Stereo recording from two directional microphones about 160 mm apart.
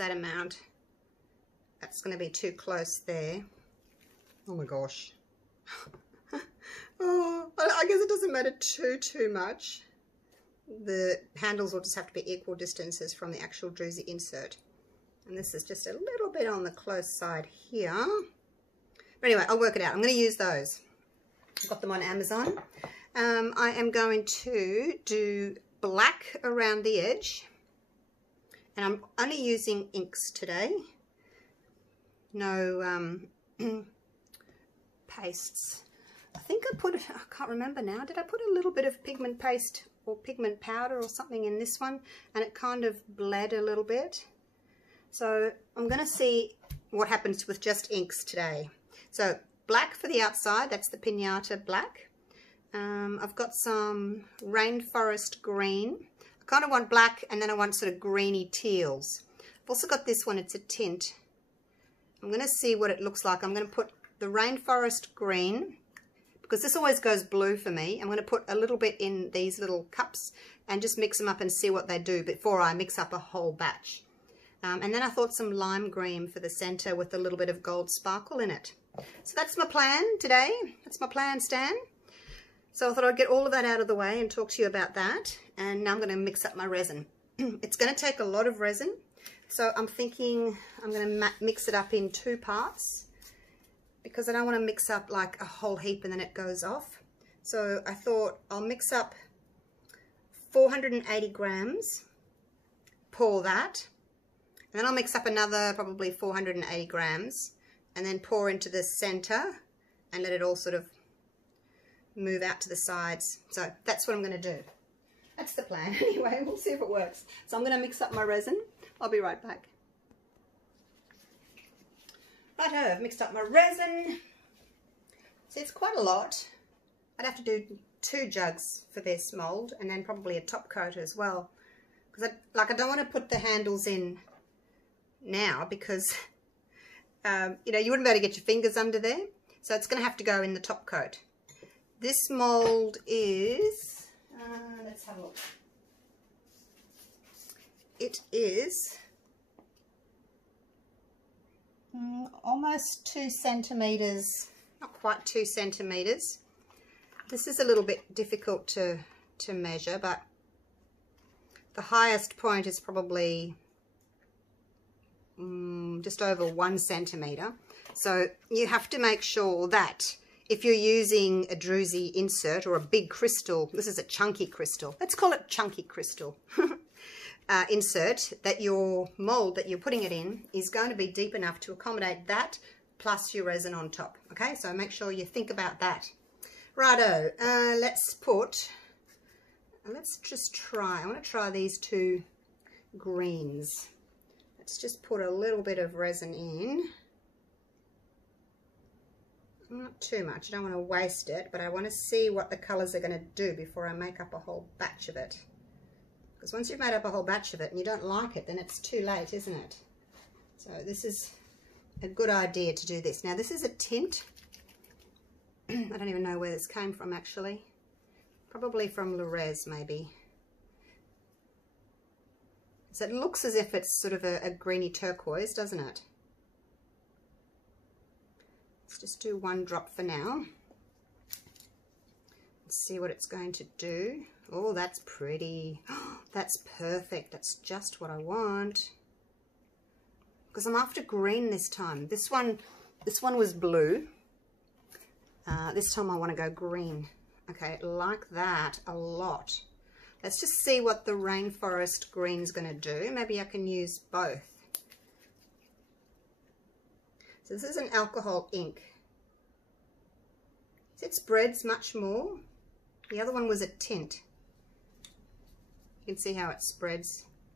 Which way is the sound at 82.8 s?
5° right (ahead or behind).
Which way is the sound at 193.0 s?
25° left (ahead or behind).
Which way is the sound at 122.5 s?
60° right (ahead or behind).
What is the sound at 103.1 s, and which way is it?
A woman's voice, 5° left (ahead or behind).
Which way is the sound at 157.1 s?
5° left (ahead or behind).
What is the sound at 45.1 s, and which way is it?
Speech, 10° right (ahead or behind).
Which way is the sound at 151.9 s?
40° right (ahead or behind).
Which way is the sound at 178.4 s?
Centre (ahead or behind).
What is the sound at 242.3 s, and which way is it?
Speech, 10° right (ahead or behind).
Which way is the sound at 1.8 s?
5° right (ahead or behind).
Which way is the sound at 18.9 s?
Centre (ahead or behind).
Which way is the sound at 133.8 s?
10° left (ahead or behind).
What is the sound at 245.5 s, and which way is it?
Speech, 25° right (ahead or behind).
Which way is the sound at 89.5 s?
5° right (ahead or behind).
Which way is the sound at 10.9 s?
Centre (ahead or behind).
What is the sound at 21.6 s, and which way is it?
Speech, 10° right (ahead or behind).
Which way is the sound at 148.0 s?
Centre (ahead or behind).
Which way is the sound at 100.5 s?
5° left (ahead or behind).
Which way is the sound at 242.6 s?
30° right (ahead or behind).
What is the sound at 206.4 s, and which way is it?
Speech, 15° left (ahead or behind).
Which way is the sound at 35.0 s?
15° right (ahead or behind).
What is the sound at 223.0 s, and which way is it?
Speech, 15° left (ahead or behind).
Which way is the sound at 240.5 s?
15° left (ahead or behind).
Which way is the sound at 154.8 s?
5° left (ahead or behind).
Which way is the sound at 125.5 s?
30° left (ahead or behind).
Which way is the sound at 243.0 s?
30° right (ahead or behind).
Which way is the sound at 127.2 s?
15° left (ahead or behind).